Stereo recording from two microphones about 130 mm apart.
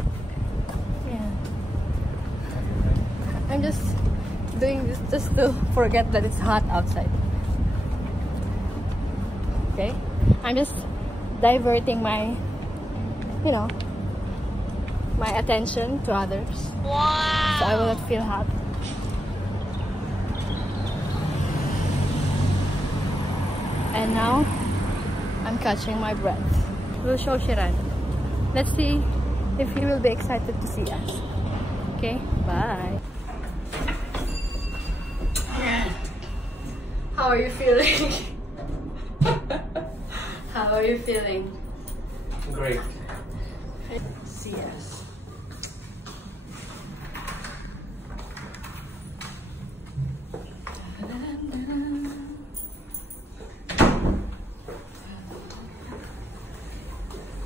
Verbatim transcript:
Yeah. I'm just doing this just to forget that it's hot outside. Okay? I'm just diverting my, you know, my attention to others. Wow! So I will not feel hot. And now, I'm catching my breath. We'll show Shiran. Let's see if he will be excited to see us. Okay, bye. How are you feeling? How are you feeling? Great. See us.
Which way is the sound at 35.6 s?
5° right (ahead or behind).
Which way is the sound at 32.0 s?
5° left (ahead or behind).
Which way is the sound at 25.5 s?
Centre (ahead or behind).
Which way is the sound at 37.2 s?
15° right (ahead or behind).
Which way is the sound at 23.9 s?
10° left (ahead or behind).